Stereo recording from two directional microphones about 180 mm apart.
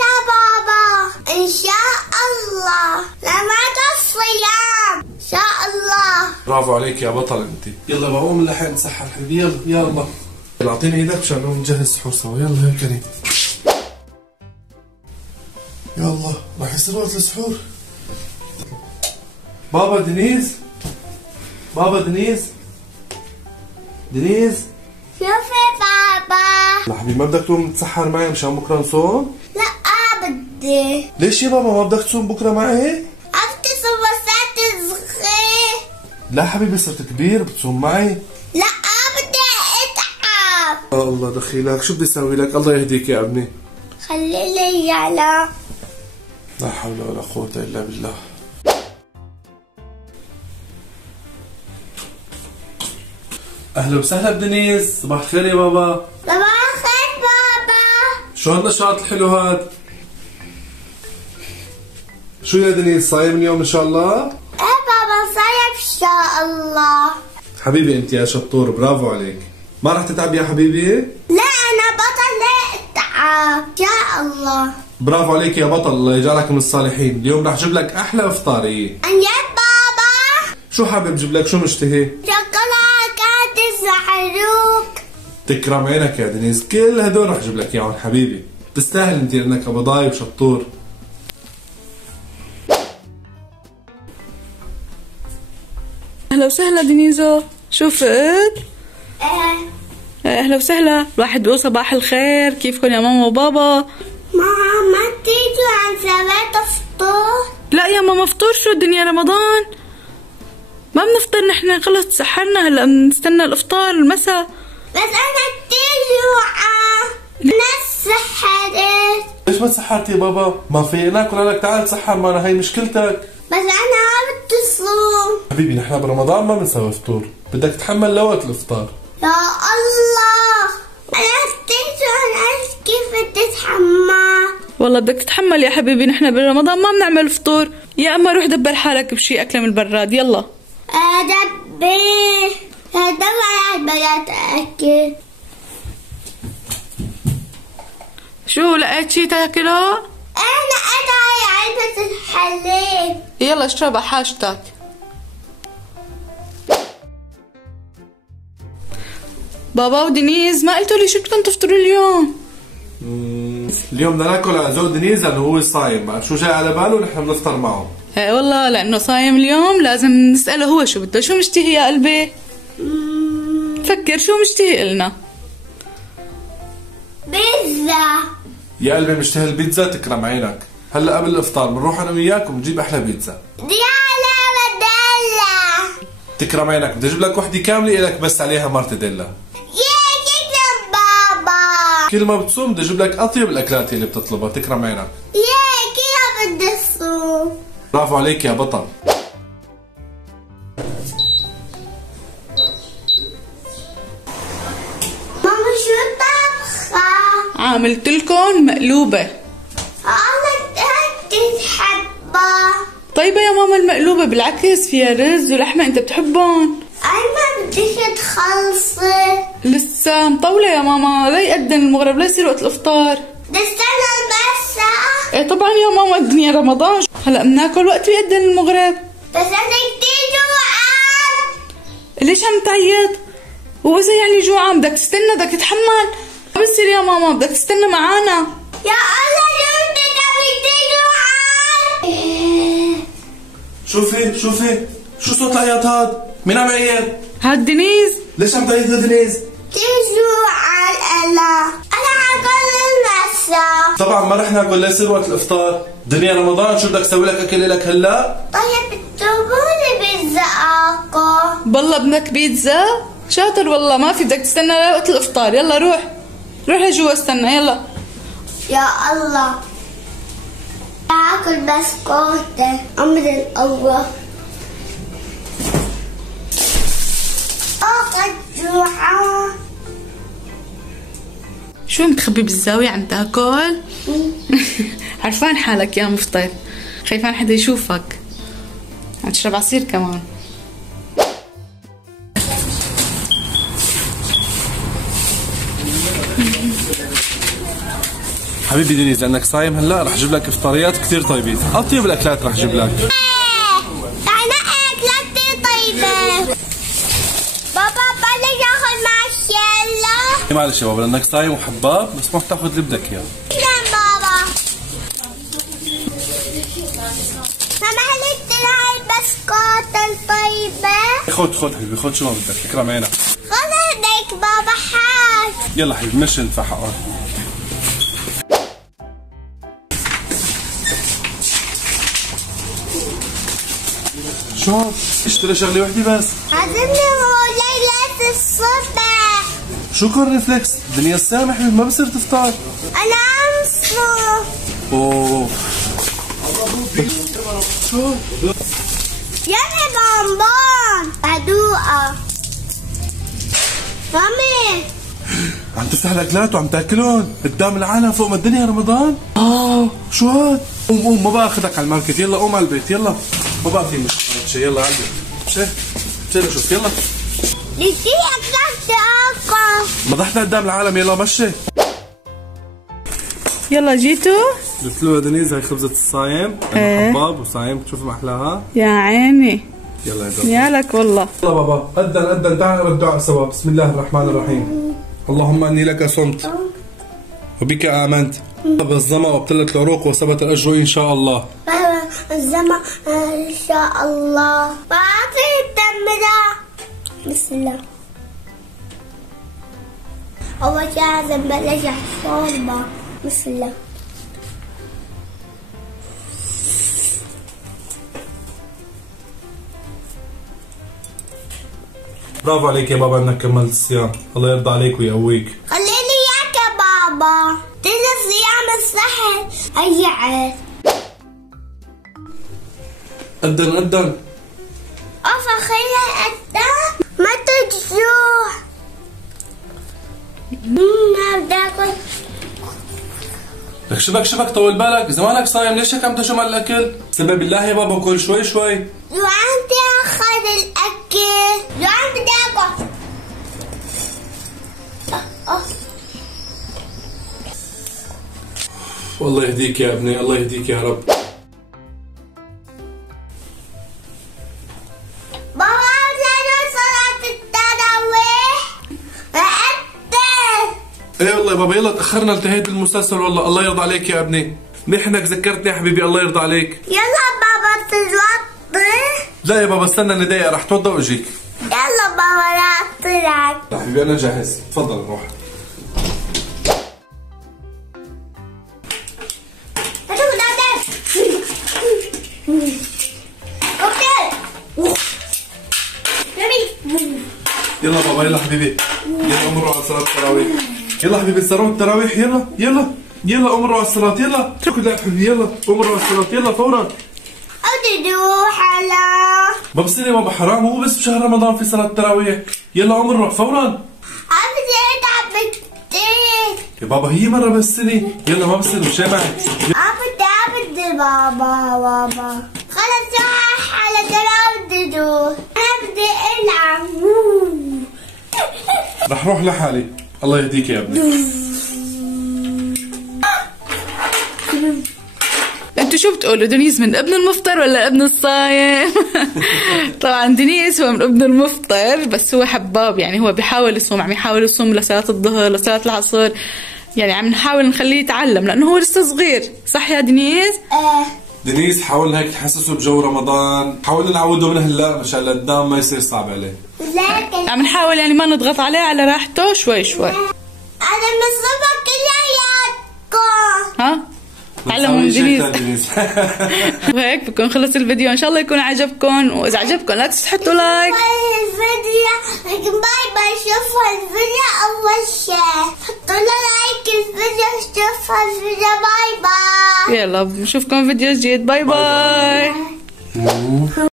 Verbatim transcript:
يا بابا إن شاء الله لمدى الصيام إن شاء الله. برافو عليك يا بطل أنت. يلا بقى قوم اللحين نسحر حبيبي. يلا يلا يلا أعطيني إيدك مشان نقوم نجهز السحور سوا. يلا يا كريم. يلا راح يصير وقت السحور. بابا دنيس بابا دنيس دنيس شوفي بابا. لا حبيبي ما بدك تقوم تسحر معي مشان بكره نصوم؟ لا بدي. ليش يا بابا ما بدك تصوم بكره معي؟ بدي صوم بس صغير. لا حبيبي صرت كبير بتصوم معي؟ لا بدي اتعب. يا الله دخيلك شو بدي اسوي لك؟ الله يهديك يا ابني. خلي لي يلا. لا حول ولا قوة الا بالله. اهلا وسهلا بدنيس. صباح الخير يا بابا. صباح الخير بابا. شو هالنشاط الحلو هاد؟ شو يا دنيس صايم اليوم ان شاء الله؟ ايه بابا صايم ان شاء الله. حبيبي انت يا شطور برافو عليك. ما راح تتعب يا حبيبي؟ لا انا بطل لا اتعب ان شاء الله. برافو عليك يا بطل الله يجعلك من الصالحين. اليوم راح اجيب لك احلى افطاريه. عن جد بابا؟ شو حابب اجيب لك؟ شو مشتهي؟ تكرم عينك يا دنيس. كل هدول رح اجيب لك اياهم حبيبي. تستاهل انت لانك قبضاي وشطور. اهلا وسهلا دنيزو. شوفت؟ ايه اهلا وسهلا. الواحد بيقول صباح الخير. كيفكم يا ماما وبابا؟ ماما ما تيجوا عن سويت فطور؟ لا يا ماما فطور شو الدنيا رمضان؟ ما بنفطر نحن خلص تسحرنا هلا بنستنى الافطار المساء. بس انا كثير جوعان. ما تسحرت. ليش ما تسحرتي يا بابا؟ ما في ناكل لك تعال تسحر معنا هي مشكلتك. بس انا ما بدي صوم. حبيبي نحن برمضان ما بنسوي فطور، بدك تتحمل لوقت الافطار. يا الله انا كثير جوعان كيف بدي اتحمل؟ والله بدك تتحمل يا حبيبي نحن برمضان ما بنعمل فطور. يا اما روح دبر حالك بشي اكله من البراد. يلا ادبر هدور بدات اكل. شو لقيت شي تاكله؟ انا لقيت هاي علبة الحليب. يلا اشربها حاجتك. بابا ودنيز ما قلتوا لي شو بدكم تفطروا اليوم؟ اليوم بدنا ناكل على ذوق دنيز لانه هو صايم، شو جاي على باله نحن بنفطر معه. ايه والله لانه صايم اليوم لازم نسأله هو شو بده. شو مشتهي يا قلبي؟ فكر شو مشتهي إلنا؟ بيتزا. يا قلبي مشتهي البيتزا. تكرم عينك. هلا قبل الافطار بنروح انا وياك وبنجيب احلى بيتزا. ديالا بدلة. تكرم عينك بدي اجيب لك وحده كامله الك بس عليها مارتديلا. يا تكرم بابا. كل ما بتصوم بدي اجيب لك اطيب الاكلات اللي بتطلبها. تكرم عينك. يا كيف بدي اصوم. برافو عليك يا بطل. عملت لكم مقلوبة. الله تحبها. طيبة يا ماما المقلوبة بالعكس فيها رز ولحمة انت بتحبهم. انا بدك تخلصي. لسه مطولة يا ماما لا يأذن المغرب لا يصير وقت الافطار. تستنى المساء؟ ايه طبعا يا ماما الدنيا رمضان هلا بناكل وقت يأذن المغرب. بس انا كثير جوعان. ليش عم تعيط؟ واذا يعني جوعان بدك تستنى بدك تتحمل. ما بصير يا ماما بدك تستنى معانا. يا الله شو بدك كثير جوعان. شوفي شوفي شو صوت العياط هاد؟ مين عم يعيط؟ هاد دنيز. ليش عم تعيط يا دنيز؟ كثير جوعان انا. انا حاكل المساء. طبعا ما رح ناكل ليصير وقت الافطار. دنيا رمضان شو بدك اسوي لك اكل لك هلا؟ طيب بتجيبولي بيتزا اكل. بالله بدك بيتزا؟ شاطر والله ما في بدك تستنى لوقت الافطار. يلا روح روح لجوا استنى يلا. يا الله اكل بسكوتة عمري الاول. اقعد جوعان. شو متخبي بالزاوية عم تاكل؟ عرفان حالك يا مفطر. خايفان حدا يشوفك. عم تشرب عصير كمان. حبيبي دينيز لانك صايم هلا رح اجيب لك افطاريات كثير طيبين، اطيب الاكلات رح اجيب لك. انا اكلات كثير طيبه. بابا بدي اخذ مارشميلو. معلش يا بابا لانك صايم وحباب بس ما بتاخذ اللي بدك اياه. شكرا بابا. سمح لي تلاقي البسكوت الطيبه. خذ خذ حبيبي خذ شو ما بدك، اكرم عينك. خذ هديك بابا حاج. يلا حبيبي مشي ندفع حقك. شوف اشتري شغله وحده بس. عزمني وليلة الصبح. شو كون ريفلكس؟ الدنيا السامح حبيبي ما بصير تفطر. انا عم صوم. اوه شو؟ يلا بونبون بدوقة. مامي عم تفتح الاكلات وعم تاكلهم قدام العالم فوق ما الدنيا رمضان؟ اه شو هاد؟ قوم قوم ما باخذك على الماركت، يلا قوم على البيت يلا. ما بقى في مشكلة، يلا على البيت. مشي مشي شوف يلا. ليش اكلت اكل؟ مضحنا قدام العالم يلا مشي. يلا جيتوا؟ قلت له يا دنيز هاي خبزة الصايم، انا حباب وصايم تشوف ما احلاها. يا عيني. يلا يا دنيز. يا لك والله. يلا بابا أذن أذن تعال نقرا الدعاء سوا، بسم الله الرحمن الرحيم. اللهم اني لك صمت وبك آمنت بالظما وابتلت العروق وثبت الأجر إن شاء الله. الزما إن شاء الله. بعطي الدم ده. بسم الله. أول شيء لازم بلش الشوربة. بسم الله. برافو عليك يا بابا انك كملت الصيام، الله يرضى عليك ويقويك. خليني اياك يا بابا، تنسى الصيام الصحي هيعت. أذن أذن. اوف خليني أذن، ما تجوع. ما بدي اكل. لك شبك شبك طول بالك، زمانك صايم ليش هيك عم تجمع الاكل؟ سبب الله يا بابا كل شوي شوي. جوعان بدي اخذ الاكل، جوعان بدي اكل. والله يهديك يا ابني، الله يهديك يا رب. بابا بدنا صلاة التراويح. ايه والله يا بابا يلا تأخرنا انتهيت المسلسل والله، الله يرضى عليك يا ابني. منيح انك ذكرتني يا حبيبي الله يرضى عليك. يلا بابا تتوضى. لا يا بابا استنى اني دقيقة رح اتوضى واجيك. يلا بابا رح اطلعك. لا حبيبي انا جاهز، تفضل نروح. يلا بابا يلا حبيبي يلا قوم نروح على صلاة التراويح. يلا حبيبي صلوا التراويح يلا يلا يلا قوم نروح على الصلاة يلا. شو كلها حبيبي يلا قوم نروح على الصلاة يلا فورا. بدي اروح على ما بصير يا بابا حرام، هو بس بشهر رمضان في صلاة التراويح. يلا قوم نروح فورا. بدي اتعب كثير يا بابا، هي مرة بالسنة. يلا ما بصير مشي معك. بدي بدي بابا بابا خلص راح على تراويح بدي اروح. انا بدي العب. رح روح لحالي، الله يهديك يا ابني. انتوا شو بتقولوا دنيس من ابن المفطر ولا ابن الصايم؟ طبعا دنيس هو من ابن المفطر بس هو حباب، يعني هو بيحاول يصوم، عم يحاول يصوم لصلاة الظهر لصلاة العصر، يعني عم نحاول نخليه يتعلم لانه هو لسه صغير، صح يا دنيس؟ ايه دنيس حاول هيك تحسسه بجو رمضان، حاول نعوده من هلا مشان لقدام ما يصير صعب عليه. عم نحاول يعني ما نضغط عليه، على راحته شوي شوي. انا من الصبح كلياتكم. ها؟ علموا دنيس. وهيك بكون خلص الفيديو، ان شاء الله يكون عجبكم، واذا عجبكم لا تنسوا تحطوا لايك. الفيديو باي باي. شوفوا الفيديو اول شيء، حطوا لايك الفيديو، شوفوا الفيديو باي باي. يلا بنشوفكم فيديو جديد، باي باي, باي, باي.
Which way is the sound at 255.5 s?
5° right (ahead or behind).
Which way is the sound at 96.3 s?
25° right (ahead or behind).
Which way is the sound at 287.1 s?
Centre (ahead or behind).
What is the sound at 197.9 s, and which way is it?
A woman's voice, centre (ahead or behind).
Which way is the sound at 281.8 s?
Centre (ahead or behind).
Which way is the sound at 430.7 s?
Centre (ahead or behind).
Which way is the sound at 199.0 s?
Centre (ahead or behind).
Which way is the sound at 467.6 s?
10° left (ahead or behind).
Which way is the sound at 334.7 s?
20° right (ahead or behind).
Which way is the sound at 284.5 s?
5° right (ahead or behind).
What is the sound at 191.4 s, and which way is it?
Child singing, 5° left (ahead or behind).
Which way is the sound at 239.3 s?
10° right (ahead or behind).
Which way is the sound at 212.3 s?
Centre (ahead or behind).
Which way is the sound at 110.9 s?
10° right (ahead or behind).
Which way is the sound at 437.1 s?
35° right (ahead or behind).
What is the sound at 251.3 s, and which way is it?
Child singing, 5° right (ahead or behind).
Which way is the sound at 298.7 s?
Centre (ahead or behind).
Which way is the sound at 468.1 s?
Centre (ahead or behind).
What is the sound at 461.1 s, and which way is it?
A man's voice, centre (ahead or behind).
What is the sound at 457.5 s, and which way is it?
Child singing, 5° left (ahead or behind).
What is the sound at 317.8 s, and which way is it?
Child singing, 15° left (ahead or behind).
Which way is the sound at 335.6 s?
5° right (ahead or behind).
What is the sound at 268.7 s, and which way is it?
A woman's voice, centre (ahead or behind).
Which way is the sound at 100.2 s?
5° right (ahead or behind).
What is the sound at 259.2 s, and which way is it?
A child's voice, centre (ahead or behind).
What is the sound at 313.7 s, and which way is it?
Child singing, centre (ahead or behind).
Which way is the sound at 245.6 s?
Centre (ahead or behind).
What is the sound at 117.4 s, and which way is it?
Speech, centre (ahead or behind).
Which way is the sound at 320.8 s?
Centre (ahead or behind).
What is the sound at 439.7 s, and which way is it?
Child singing, 30° right (ahead or behind).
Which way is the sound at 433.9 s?
5° right (ahead or behind).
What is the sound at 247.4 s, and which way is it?
Speech, 5° right (ahead or behind).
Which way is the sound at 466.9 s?
10° left (ahead or behind).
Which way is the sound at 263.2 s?
Centre (ahead or behind).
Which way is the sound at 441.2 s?
10° right (ahead or behind).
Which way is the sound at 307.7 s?
5° left (ahead or behind).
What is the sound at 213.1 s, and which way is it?
A woman's voice, 5° right (ahead or behind).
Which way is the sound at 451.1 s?
Centre (ahead or behind).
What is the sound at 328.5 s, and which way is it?
Whip, centre (ahead or behind).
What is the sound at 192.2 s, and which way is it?
A woman's voice, centre (ahead or behind).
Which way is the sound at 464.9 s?
10° right (ahead or behind).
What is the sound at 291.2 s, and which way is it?
Whip, centre (ahead or behind).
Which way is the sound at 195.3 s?
5° left (ahead or behind).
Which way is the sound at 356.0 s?
15° right (ahead or behind).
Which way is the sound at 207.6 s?
Centre (ahead or behind).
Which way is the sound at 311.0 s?
10° right (ahead or behind).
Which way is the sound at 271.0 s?
10° right (ahead or behind).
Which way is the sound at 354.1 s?
25° right (ahead or behind).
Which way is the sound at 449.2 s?
20° right (ahead or behind).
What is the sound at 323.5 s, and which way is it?
Child singing, centre (ahead or behind).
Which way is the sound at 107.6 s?
10° right (ahead or behind).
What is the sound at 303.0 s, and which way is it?
Crying, 5° left (ahead or behind).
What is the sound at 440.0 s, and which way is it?
Child singing, 10° right (ahead or behind).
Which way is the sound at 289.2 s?
Centre (ahead or behind).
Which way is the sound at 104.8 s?
10° right (ahead or behind).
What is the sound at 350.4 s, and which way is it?
A man's voice, 15° right (ahead or behind).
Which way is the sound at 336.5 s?
20° right (ahead or behind).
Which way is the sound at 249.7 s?
20° right (ahead or behind).